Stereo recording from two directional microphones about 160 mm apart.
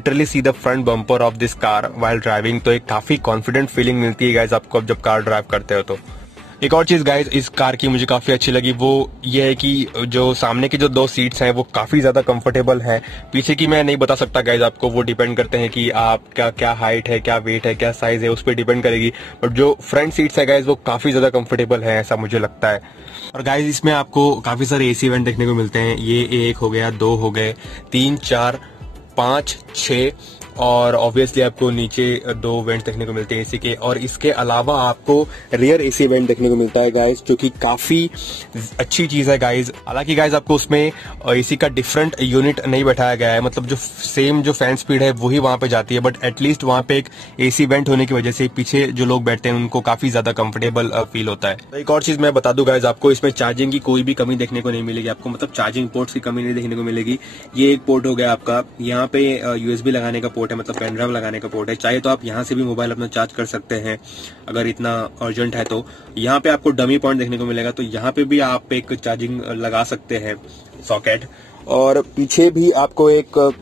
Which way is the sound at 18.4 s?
5° left (ahead or behind).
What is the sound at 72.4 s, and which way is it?
Speech, 25° left (ahead or behind).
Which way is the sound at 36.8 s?
35° left (ahead or behind).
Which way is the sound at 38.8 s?
5° left (ahead or behind).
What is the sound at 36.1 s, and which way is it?
Speech, 30° left (ahead or behind).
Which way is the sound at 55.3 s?
Centre (ahead or behind).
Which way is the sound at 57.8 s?
5° left (ahead or behind).